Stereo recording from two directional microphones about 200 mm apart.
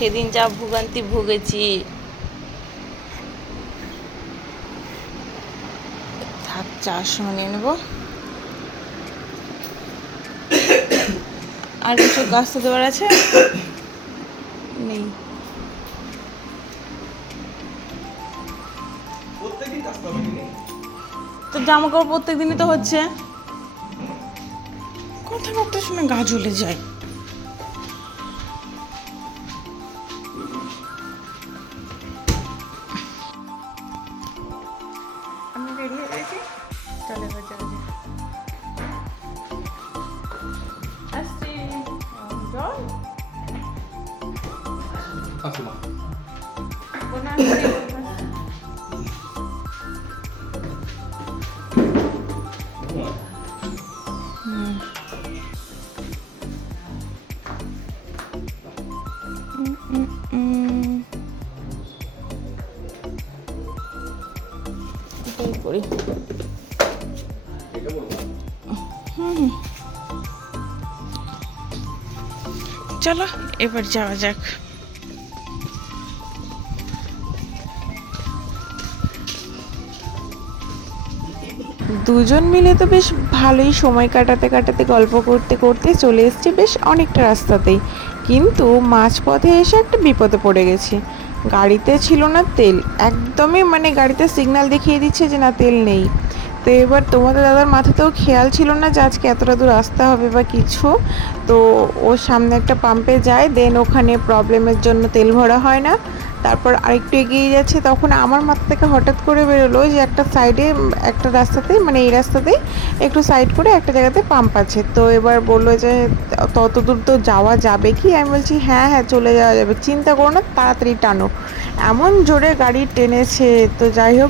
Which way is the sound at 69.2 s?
25° right (ahead or behind).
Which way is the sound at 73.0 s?
Centre (ahead or behind).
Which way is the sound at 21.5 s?
10° left (ahead or behind).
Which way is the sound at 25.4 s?
Centre (ahead or behind).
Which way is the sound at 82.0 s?
40° right (ahead or behind).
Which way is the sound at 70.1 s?
Centre (ahead or behind).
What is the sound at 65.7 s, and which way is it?
Speech, 35° right (ahead or behind).